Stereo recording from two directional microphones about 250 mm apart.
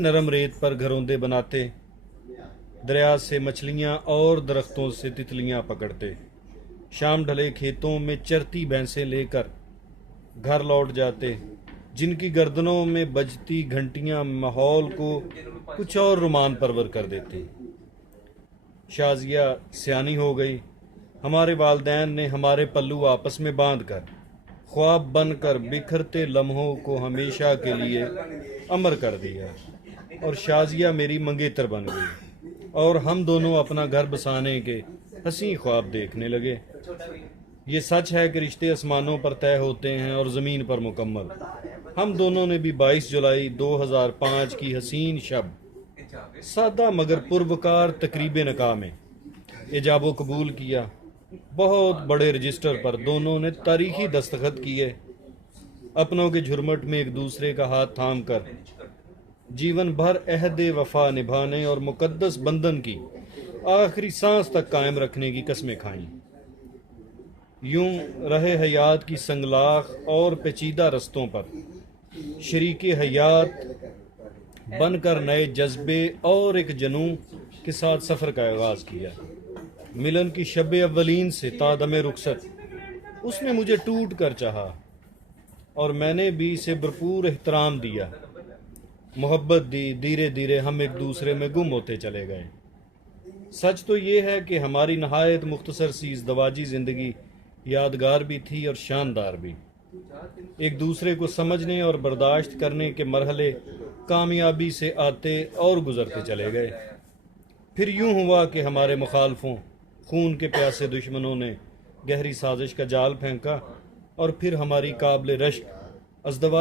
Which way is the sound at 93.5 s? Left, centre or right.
Left.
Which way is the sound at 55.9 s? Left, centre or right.
Left.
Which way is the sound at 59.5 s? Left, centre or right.
Left.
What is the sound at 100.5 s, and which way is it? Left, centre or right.
Speech, left.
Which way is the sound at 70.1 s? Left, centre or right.
Left.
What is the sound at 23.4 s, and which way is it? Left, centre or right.
A man's voice, left.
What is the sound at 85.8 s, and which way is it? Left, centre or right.
Speech, left.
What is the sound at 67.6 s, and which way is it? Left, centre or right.
Speech, left.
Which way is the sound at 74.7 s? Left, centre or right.
Left.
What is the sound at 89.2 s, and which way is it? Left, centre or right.
Speech, left.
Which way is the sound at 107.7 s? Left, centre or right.
Left.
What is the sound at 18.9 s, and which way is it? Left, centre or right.
Speech, left.